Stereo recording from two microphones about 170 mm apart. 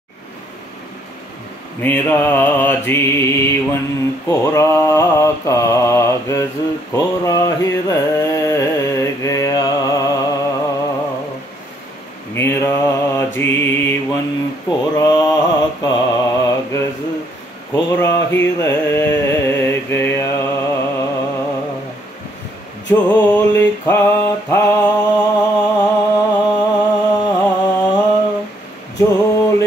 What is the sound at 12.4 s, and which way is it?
Mantra, 15° left (ahead or behind).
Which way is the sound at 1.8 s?
10° left (ahead or behind).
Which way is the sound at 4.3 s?
15° left (ahead or behind).